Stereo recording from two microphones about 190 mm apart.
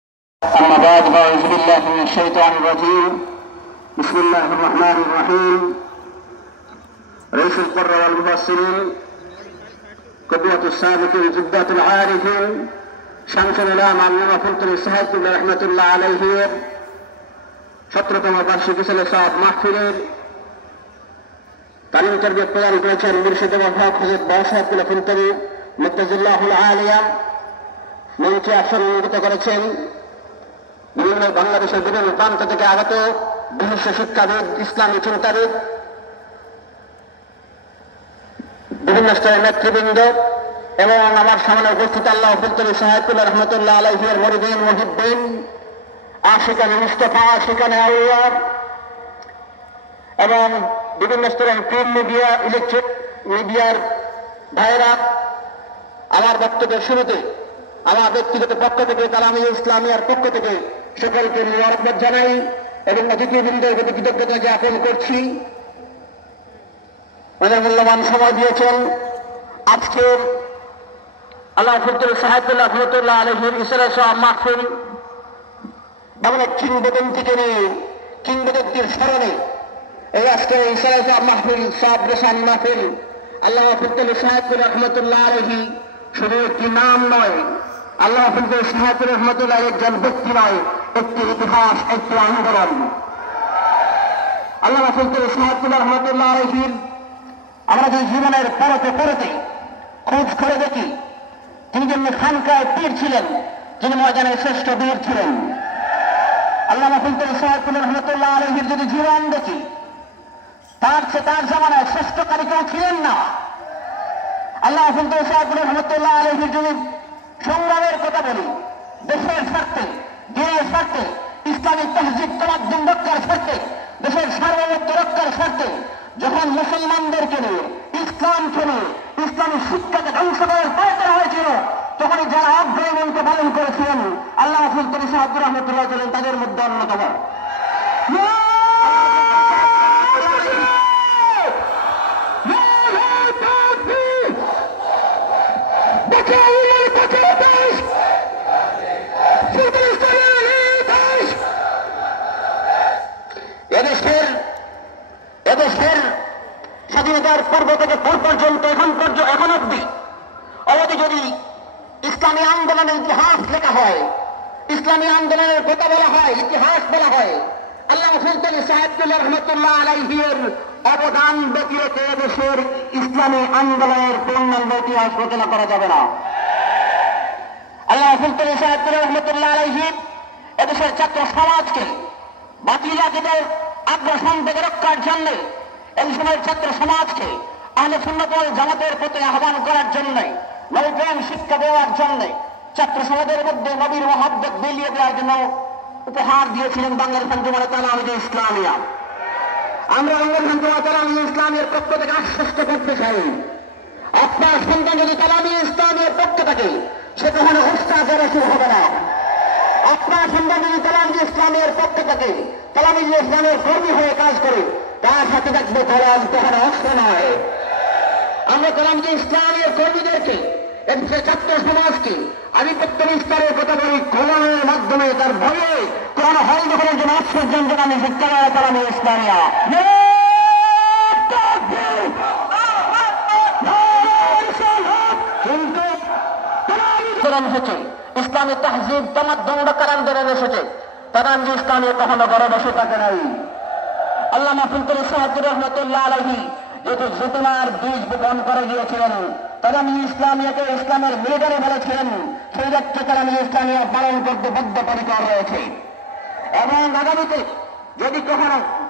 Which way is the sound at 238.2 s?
30° left (ahead or behind).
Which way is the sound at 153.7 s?
50° left (ahead or behind).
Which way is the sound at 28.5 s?
65° left (ahead or behind).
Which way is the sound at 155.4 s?
45° left (ahead or behind).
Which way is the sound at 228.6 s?
50° left (ahead or behind).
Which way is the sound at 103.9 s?
40° left (ahead or behind).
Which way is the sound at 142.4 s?
60° left (ahead or behind).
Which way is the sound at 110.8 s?
40° left (ahead or behind).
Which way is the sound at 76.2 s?
40° left (ahead or behind).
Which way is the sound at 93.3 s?
60° left (ahead or behind).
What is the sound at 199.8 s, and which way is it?
A man's voice, 60° left (ahead or behind).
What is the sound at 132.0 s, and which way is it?
A man's voice, 55° left (ahead or behind).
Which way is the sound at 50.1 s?
35° left (ahead or behind).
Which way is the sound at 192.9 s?
25° left (ahead or behind).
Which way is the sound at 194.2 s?
45° left (ahead or behind).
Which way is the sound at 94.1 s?
60° left (ahead or behind).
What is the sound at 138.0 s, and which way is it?
Music, 55° left (ahead or behind).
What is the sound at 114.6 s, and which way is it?
A man's voice, 45° left (ahead or behind).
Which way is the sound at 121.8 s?
45° left (ahead or behind).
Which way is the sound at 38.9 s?
45° left (ahead or behind).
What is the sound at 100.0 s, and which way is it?
A man's voice, 45° left (ahead or behind).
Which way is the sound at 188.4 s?
50° left (ahead or behind).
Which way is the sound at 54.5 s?
45° left (ahead or behind).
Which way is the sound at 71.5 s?
30° left (ahead or behind).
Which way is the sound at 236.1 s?
55° left (ahead or behind).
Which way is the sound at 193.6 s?
40° left (ahead or behind).